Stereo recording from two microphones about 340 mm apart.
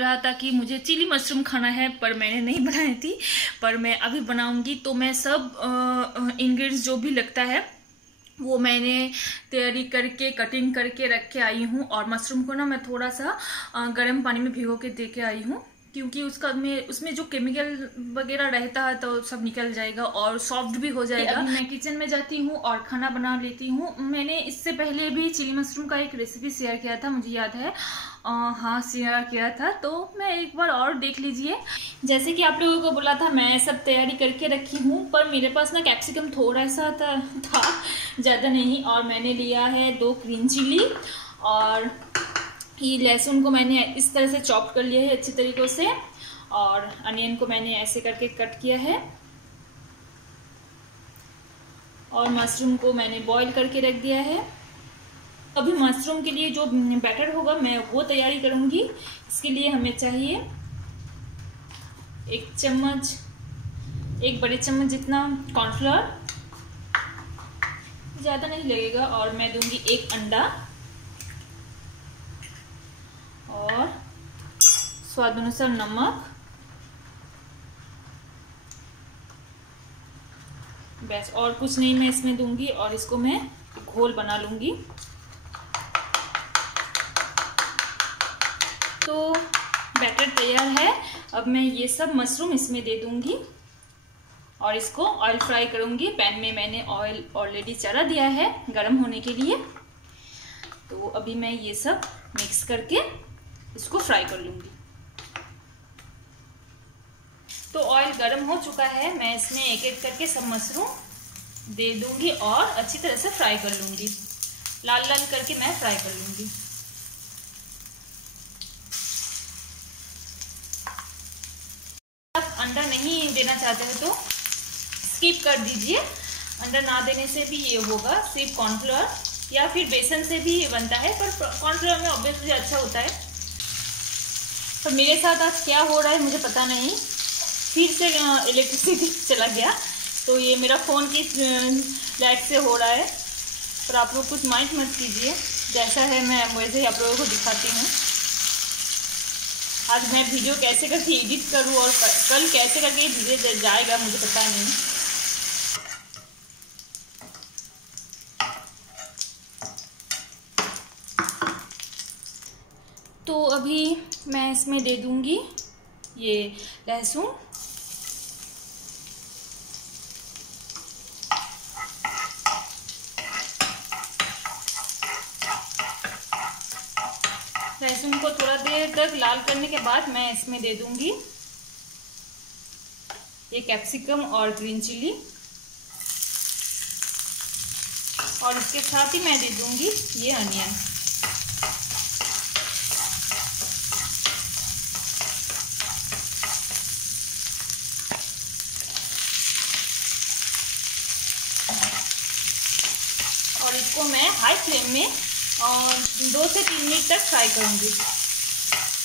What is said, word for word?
रहा था कि मुझे चिली मशरूम खाना है, पर मैंने नहीं बनाई थी, पर मैं अभी बनाऊंगी। तो मैं सब इंग्रेडिएंट्स जो भी लगता है वो मैंने तैयारी करके कटिंग करके रख के आई हूँ। और मशरूम को ना मैं थोड़ा सा गर्म पानी में भिगो के दे के आई हूँ, क्योंकि उसका में उसमें जो केमिकल वगैरह रहता है तो सब निकल जाएगा और सॉफ्ट भी हो जाएगा। अभी मैं किचन में जाती हूँ और खाना बना लेती हूँ। मैंने इससे पहले भी चिली मशरूम का एक रेसिपी शेयर किया था, मुझे याद है, आ, हाँ शेयर किया था, तो मैं एक बार और देख लीजिए। जैसे कि आप लोगों को बोला था मैं सब तैयारी करके रखी हूँ, पर मेरे पास ना कैप्सिकम थोड़ा सा था, था ज़्यादा नहीं। और मैंने लिया है दो ग्रीन चिली, और ये लहसुन को मैंने इस तरह से चॉप कर लिया है अच्छी तरीक़ों से, और अनियन को मैंने ऐसे करके कट किया है, और मशरूम को मैंने बॉईल करके रख दिया है। अभी मशरूम के लिए जो बैटर होगा मैं वो तैयारी करूँगी। इसके लिए हमें चाहिए एक चम्मच, एक बड़े चम्मच जितना कॉर्नफ्लोर, ज़्यादा नहीं लगेगा, और मैं दूंगी एक अंडा, और स्वाद अनुसार नमक, बस और कुछ नहीं मैं इसमें दूंगी। और इसको मैं घोल बना लूंगी। तो बैटर तैयार है। अब मैं ये सब मशरूम इसमें दे दूंगी और इसको ऑयल फ्राई करूंगी। पैन में मैंने ऑयल ऑलरेडी चढ़ा दिया है गरम होने के लिए। तो अभी मैं ये सब मिक्स करके इसको फ्राई कर लूंगी। तो ऑयल गर्म हो चुका है, मैं इसमें एक एक करके सब मशरूम दे दूंगी और अच्छी तरह से फ्राई कर लूंगी। लाल लाल करके मैं फ्राई कर लूंगी। आप अंडा नहीं देना चाहते हो तो स्किप कर दीजिए। अंडा ना देने से भी ये होगा, सिर्फ कॉर्नफ्लोर या फिर बेसन से भी ये बनता है, पर कॉर्नफ्लोर में ऑब्वियसली अच्छा होता है। तो मेरे साथ आज क्या हो रहा है मुझे पता नहीं, फिर से इलेक्ट्रिसिटी चला गया। तो ये मेरा फ़ोन की लाइट से हो रहा है, पर आप लोग कुछ माइंड मत कीजिए, जैसा है मैं वैसे ही आप लोगों को दिखाती हूँ। आज मैं वीडियो कैसे करके एडिट करूँ और कल कैसे करके वीडियो जाएगा मुझे पता नहीं। तो अभी मैं इसमें दे दूंगी ये लहसुन, लहसुन को थोड़ा देर तक लाल करने के बाद मैं इसमें दे दूंगी ये कैप्सिकम और ग्रीन चिली, और इसके साथ ही मैं दे दूंगी ये अनियन। और इसको मैं हाई फ्लेम में और दो से तीन मिनट तक फ्राई करूंगी।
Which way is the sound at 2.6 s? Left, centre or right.
Centre.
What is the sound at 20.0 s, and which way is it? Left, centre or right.
Speech, centre.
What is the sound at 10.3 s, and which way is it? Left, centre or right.
Speech, centre.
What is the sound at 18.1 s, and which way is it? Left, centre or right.
Speech, centre.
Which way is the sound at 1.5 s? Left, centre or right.
Right.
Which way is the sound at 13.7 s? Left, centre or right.
Centre.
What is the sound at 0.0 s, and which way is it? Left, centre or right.
Speech, centre.